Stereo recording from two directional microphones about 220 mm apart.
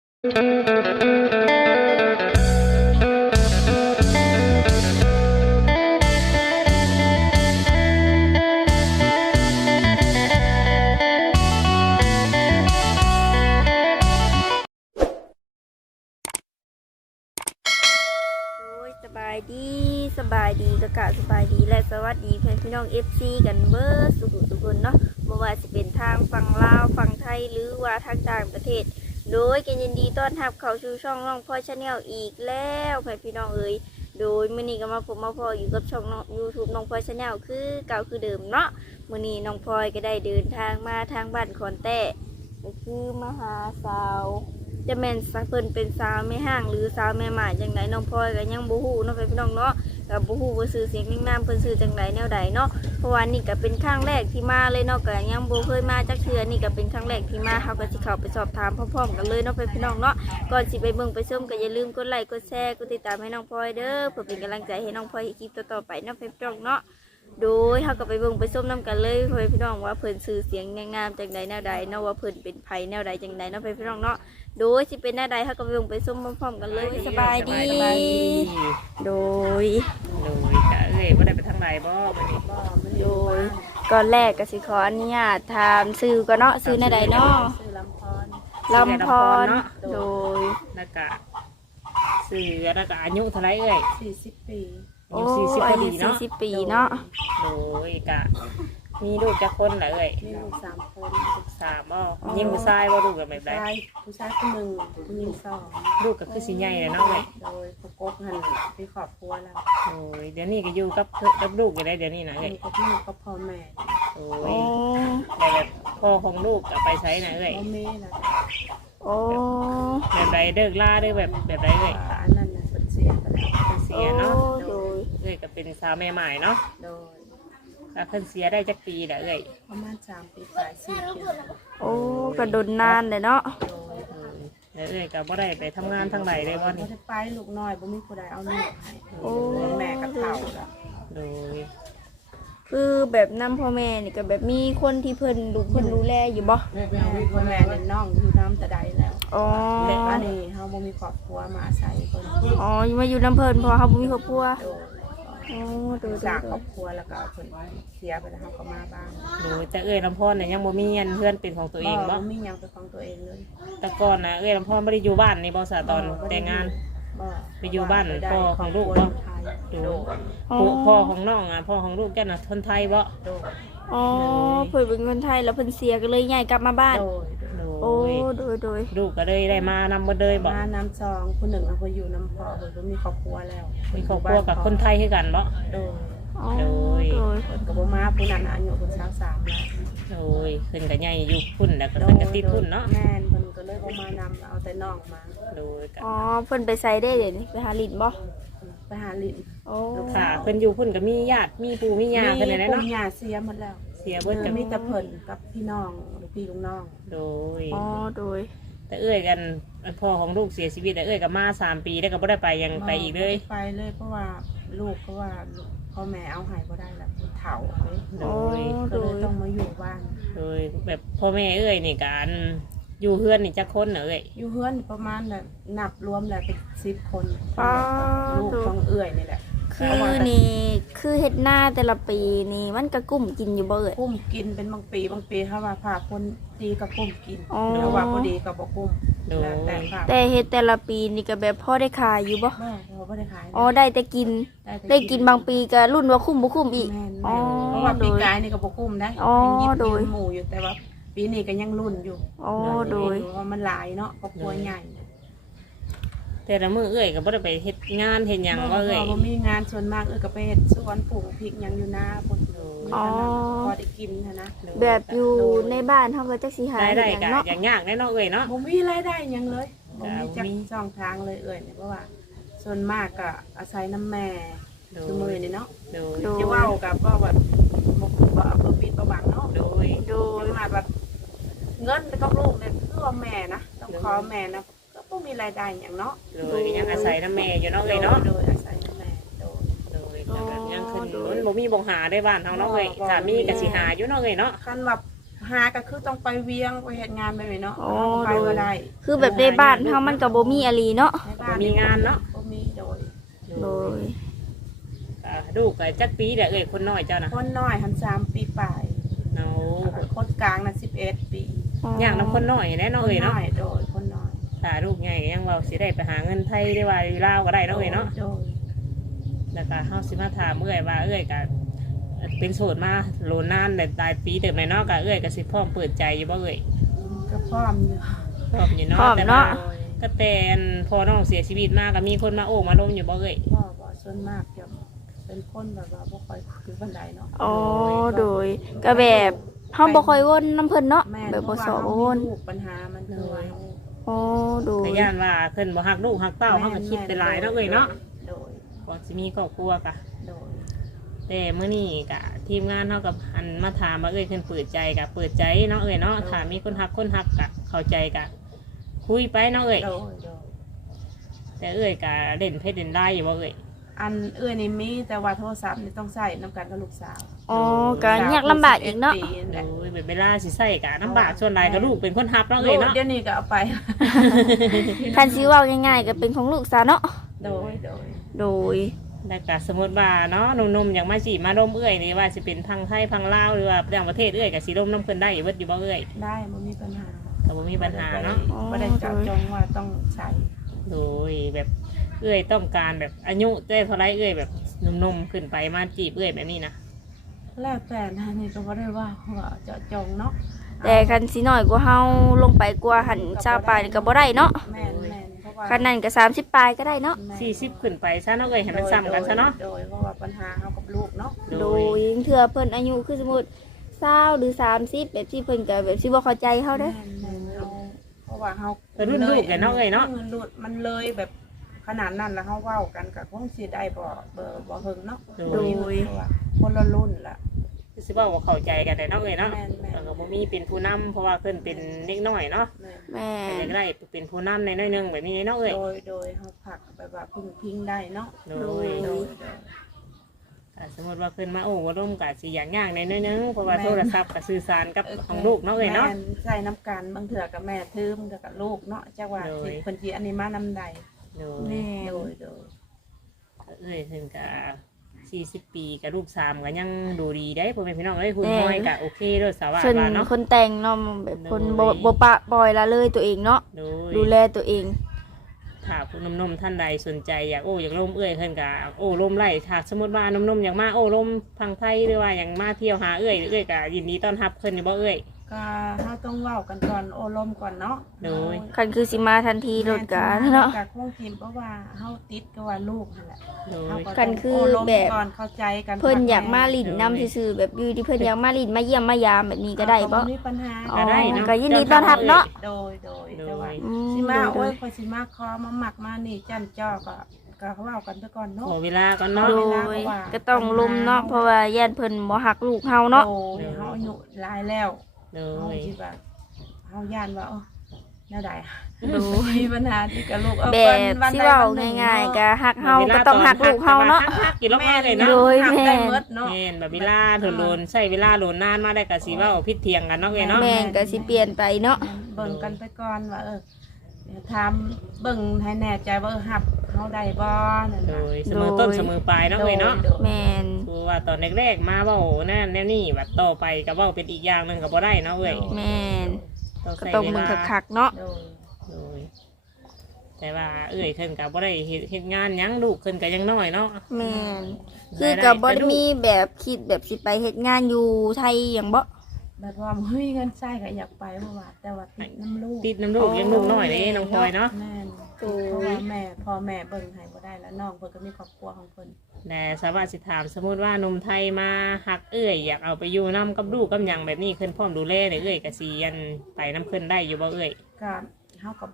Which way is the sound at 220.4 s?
45° right (ahead or behind).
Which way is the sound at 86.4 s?
20° left (ahead or behind).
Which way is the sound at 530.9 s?
50° right (ahead or behind).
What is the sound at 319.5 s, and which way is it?
Speech, 45° right (ahead or behind).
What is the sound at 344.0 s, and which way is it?
Speech, 10° left (ahead or behind).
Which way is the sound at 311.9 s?
45° right (ahead or behind).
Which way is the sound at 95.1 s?
15° left (ahead or behind).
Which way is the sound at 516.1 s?
5° left (ahead or behind).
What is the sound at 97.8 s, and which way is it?
Speech, 50° right (ahead or behind).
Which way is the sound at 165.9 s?
45° right (ahead or behind).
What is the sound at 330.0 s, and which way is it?
Speech, 45° right (ahead or behind).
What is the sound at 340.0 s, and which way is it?
Speech, 20° left (ahead or behind).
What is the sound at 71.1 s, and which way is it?
Speech, 5° left (ahead or behind).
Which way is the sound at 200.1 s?
45° right (ahead or behind).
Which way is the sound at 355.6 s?
50° right (ahead or behind).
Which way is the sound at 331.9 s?
45° right (ahead or behind).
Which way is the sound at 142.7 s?
10° left (ahead or behind).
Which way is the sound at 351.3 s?
50° right (ahead or behind).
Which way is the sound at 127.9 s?
45° right (ahead or behind).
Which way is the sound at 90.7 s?
50° right (ahead or behind).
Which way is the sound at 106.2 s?
45° right (ahead or behind).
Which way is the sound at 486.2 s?
20° left (ahead or behind).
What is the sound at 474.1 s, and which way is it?
Speech, 55° right (ahead or behind).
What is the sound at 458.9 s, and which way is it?
Speech, 55° right (ahead or behind).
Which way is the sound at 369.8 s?
50° right (ahead or behind).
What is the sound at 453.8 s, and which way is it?
Speech, 50° right (ahead or behind).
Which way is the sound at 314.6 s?
50° right (ahead or behind).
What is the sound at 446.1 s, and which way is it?
A woman's voice, 5° left (ahead or behind).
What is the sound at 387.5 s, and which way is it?
A woman's voice, 50° right (ahead or behind).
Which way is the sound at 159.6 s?
45° right (ahead or behind).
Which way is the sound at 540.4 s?
55° right (ahead or behind).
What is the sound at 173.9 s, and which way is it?
Speech, 20° left (ahead or behind).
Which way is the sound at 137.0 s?
5° left (ahead or behind).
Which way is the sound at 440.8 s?
50° right (ahead or behind).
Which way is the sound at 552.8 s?
50° right (ahead or behind).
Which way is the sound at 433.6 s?
50° right (ahead or behind).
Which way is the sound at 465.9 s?
50° right (ahead or behind).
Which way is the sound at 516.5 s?
50° right (ahead or behind).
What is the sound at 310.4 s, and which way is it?
A woman's voice, 5° left (ahead or behind).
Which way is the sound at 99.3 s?
50° right (ahead or behind).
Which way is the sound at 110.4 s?
50° right (ahead or behind).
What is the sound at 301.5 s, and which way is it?
Speech, 45° right (ahead or behind).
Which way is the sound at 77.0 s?
20° left (ahead or behind).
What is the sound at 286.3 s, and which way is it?
Speech, 45° right (ahead or behind).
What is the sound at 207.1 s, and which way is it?
Speech, 45° right (ahead or behind).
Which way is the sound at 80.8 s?
50° right (ahead or behind).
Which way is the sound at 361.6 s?
50° right (ahead or behind).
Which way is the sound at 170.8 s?
45° right (ahead or behind).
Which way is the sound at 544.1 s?
10° left (ahead or behind).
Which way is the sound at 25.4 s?
5° left (ahead or behind).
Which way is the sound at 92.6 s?
50° right (ahead or behind).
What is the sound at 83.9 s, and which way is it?
Speech, 5° left (ahead or behind).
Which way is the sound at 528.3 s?
50° right (ahead or behind).